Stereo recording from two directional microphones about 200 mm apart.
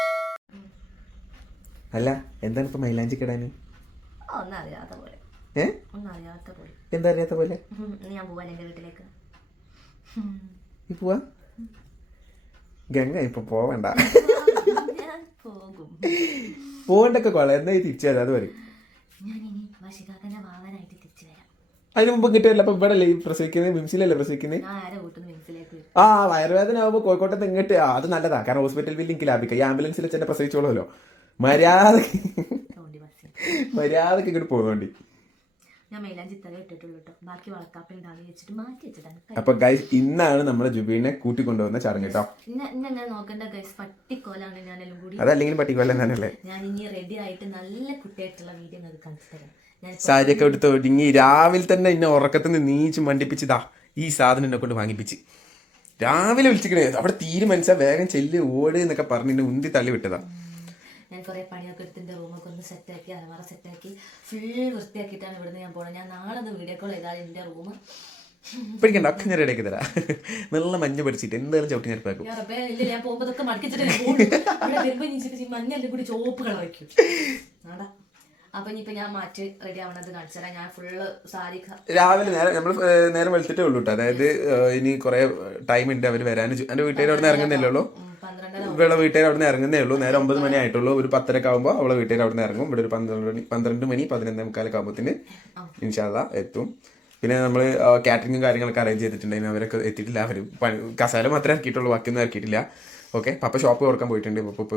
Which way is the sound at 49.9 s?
Centre (ahead or behind).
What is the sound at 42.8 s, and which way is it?
A woman's voice, 5° right (ahead or behind).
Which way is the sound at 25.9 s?
15° left (ahead or behind).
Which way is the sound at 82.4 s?
20° left (ahead or behind).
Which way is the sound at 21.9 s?
15° left (ahead or behind).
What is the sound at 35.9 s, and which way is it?
Speech, centre (ahead or behind).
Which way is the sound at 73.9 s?
5° right (ahead or behind).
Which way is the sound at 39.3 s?
15° left (ahead or behind).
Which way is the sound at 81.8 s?
5° right (ahead or behind).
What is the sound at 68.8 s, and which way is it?
Speech, centre (ahead or behind).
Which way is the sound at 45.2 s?
Centre (ahead or behind).